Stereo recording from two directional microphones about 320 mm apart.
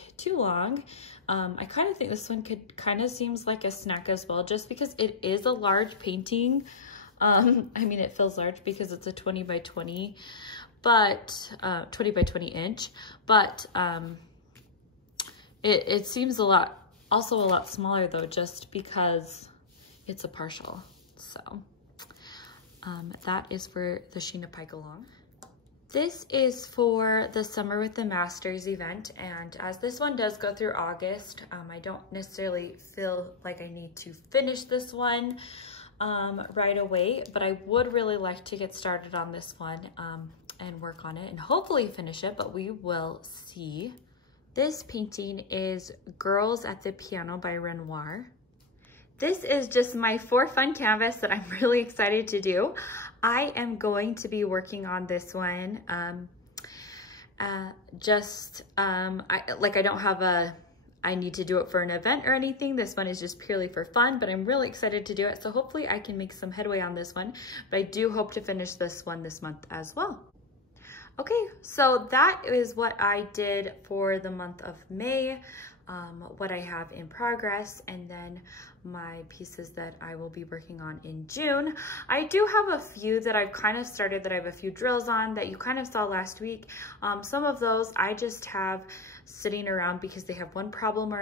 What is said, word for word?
too long. Um, I kind of think this one could kind of seems like a snack as well, just because it is a large painting. Um, I mean, it feels large because it's a twenty by twenty, but uh, twenty by twenty inch, but um, it, it seems a lot, also a lot smaller though, just because it's a partial. So um, that is for the Sheena Pike Along. This is for the Summer with the Masters event, and as this one does go through August, um, I don't necessarily feel like I need to finish this one um, right away, but I would really like to get started on this one um, and work on it and hopefully finish it, but we will see. This painting is Girls at the Piano by Renoir. This is just my for fun canvas that I'm really excited to do. I am going to be working on this one. Um, uh, just um, I, like I don't have a, I need to do it for an event or anything. This one is just purely for fun, but I'm really excited to do it. So hopefully I can make some headway on this one, but I do hope to finish this one this month as well. Okay, so that is what I did for the month of May. Um, what I have in progress, and then my pieces that I will be working on in June. I do have a few that I've kind of started that I have a few drills on that you kind of saw last week. Um, some of those I just have sitting around because they have one problem or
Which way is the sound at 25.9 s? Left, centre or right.
Centre.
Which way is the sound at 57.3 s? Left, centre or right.
Centre.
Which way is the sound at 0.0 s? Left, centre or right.
Centre.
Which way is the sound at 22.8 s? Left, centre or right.
Centre.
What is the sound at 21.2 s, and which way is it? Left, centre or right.
Whispering, centre.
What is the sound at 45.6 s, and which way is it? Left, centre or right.
A woman's voice, centre.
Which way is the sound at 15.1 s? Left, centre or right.
Centre.